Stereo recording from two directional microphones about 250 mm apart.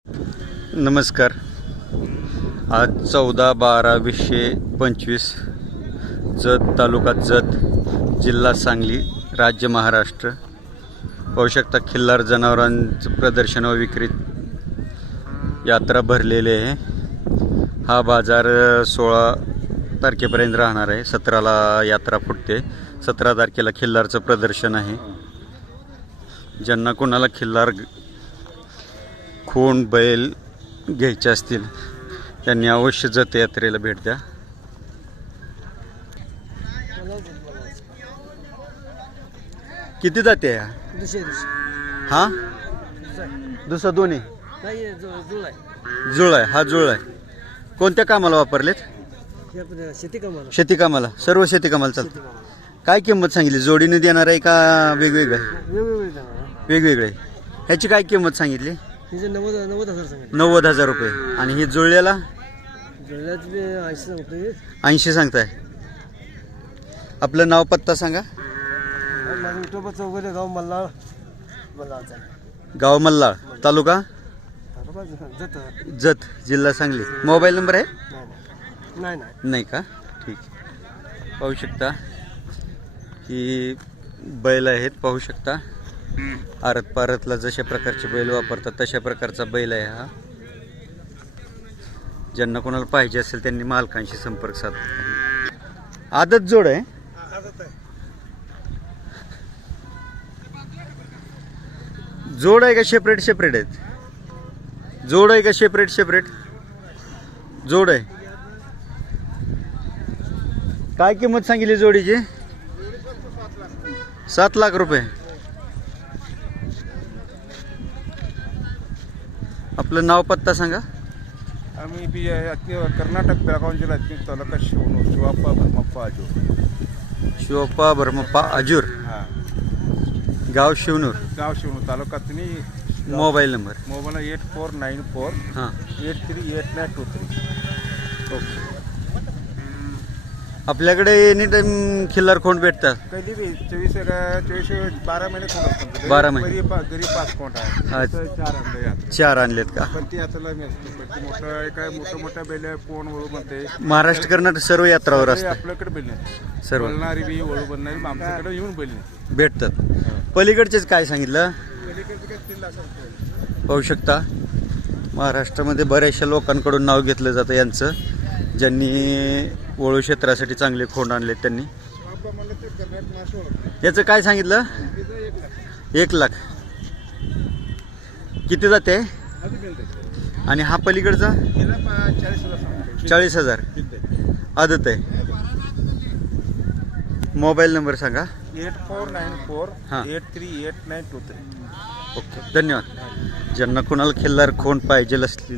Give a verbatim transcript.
नमस्कार. आज चौदा बारा वीसशे पंचवीस जत तालुका जत जिल्हा सांगली राज्य महाराष्ट्र. पाहू शकता खिल्लार जनावरांचं प्रदर्शन व विक्री यात्रा भरलेली आहे. हा बाजार सोळा तारखेपर्यंत राहणार आहे. सतराला यात्रा फुटते. सतरा तारखेला खिल्लारचं प्रदर्शन आहे. ज्यांना कोणाला खिल्लार खूण बैल घ्यायचे असतील त्यांनी अवश्य जत यात्रेला भेट द्या. किती जाते हा दुसरा दोन्ही जुळ आहे. हा जुळ आहे. कोणत्या कामाला वापरलेत? शेती कामाला. शेती कामाला सर्व शेती कामाला चालतं. काय किंमत सांगितली? जोडीने देणार आहे का वेगवेगळे? वेगवेगळे. ह्याची काय किंमत सांगितली? नव्वद नव्वद हजार नव्वद हजार रुपये. आणि ही जुळल्याला ऐंशी सांगताय. आपलं नाव पत्ता सांगा. गाव मल्हाळ गाव मल्हाळ तालुका जत जिल्हा सांगली. मोबाईल नंबर आहे? नाही नाही का? ठीक. पाहू शकता ही बैल आहेत. पाहू शकता आरत पारतला जशा प्रकारचे बैल वापरतात तशा प्रकारचा बैल आहे हा. ज्यांना कोणाला पाहिजे असेल त्यांनी मालकांशी संपर्क साधा. आदत जोड आहे. जोड आहे का सेपरेट सेपरेट आहेत? जोड आहे का सेपरेट सेपरेट? जोड आहे. काय किंमत सांगितली जोडीची? सात लाख रुपये. आपलं नाव पत्ता सांगा. आम्ही बी कर्नाटक बेळगाव जिल्हा तालुका शिव शिवाप्पा भरमप्पा आजूर. शिवाप्पा भरमप्पा आजूर. हां. गाव शिवनूर. गाव शिवनूर तालुका. तुम्ही mobile number? Mobile eight four nine four हां eight three eight nine to three. Okay. आपल्याकडे एनी टाइम खिल्लार खोंड भेटतात? कधी बी चोवीस चोवीस बारा महिने. बारा महिने घरी पाच खोंड आहे. चार आणले. चार आणलेत का? पण ती यात्रेला मी असते. मोठं काय मोठं मोठ्या बैल कोण वळू म्हणते. महाराष्ट्र कर्नाटक सर्व यात्रावर असते. आपल्याकडे बैल नाही. सर्व बोलणारी बी वळू बनणारी आमच्याकडे येऊन बैल भेटतात. पलीकडचेच काय सांगितलं? पाहू शकता महाराष्ट्रामध्ये बऱ्याचशा लोकांकडून नाव घेतलं जातं यांचं. ज्यांनी वळू क्षेत्रासाठी चांगले खोंड आणले त्यांनी. याचं काय सांगितलं? एक लाख. किती जाते? आणि हा पलीकडचा चाळीस हजार आदत आहे. मोबाईल नंबर सांगा. Eight four nine four eight three eight nine to three. Okay. धन्यवाद. ज्यांना कोणाला खिल्लार खोंड पाहिजे असली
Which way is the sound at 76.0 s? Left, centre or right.
Centre.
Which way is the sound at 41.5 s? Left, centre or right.
Centre.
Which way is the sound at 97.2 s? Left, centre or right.
Right.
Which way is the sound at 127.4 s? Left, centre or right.
Centre.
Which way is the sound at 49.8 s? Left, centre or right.
Right.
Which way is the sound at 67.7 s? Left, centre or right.
Centre.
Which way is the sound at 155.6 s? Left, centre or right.
Centre.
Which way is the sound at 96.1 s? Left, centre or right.
Centre.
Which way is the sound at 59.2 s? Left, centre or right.
Right.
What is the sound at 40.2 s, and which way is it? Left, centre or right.
Speech, centre.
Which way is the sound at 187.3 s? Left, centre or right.
Centre.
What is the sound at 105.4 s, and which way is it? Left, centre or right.
A man's voice, centre.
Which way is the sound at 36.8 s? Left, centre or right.
Right.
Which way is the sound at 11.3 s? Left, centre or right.
Centre.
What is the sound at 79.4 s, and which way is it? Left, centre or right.
Speech, centre.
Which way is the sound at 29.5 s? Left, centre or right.
Centre.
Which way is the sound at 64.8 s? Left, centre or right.
Centre.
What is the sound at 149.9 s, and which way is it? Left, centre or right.
Speech, centre.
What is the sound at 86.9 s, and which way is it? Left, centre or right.
Speech, centre.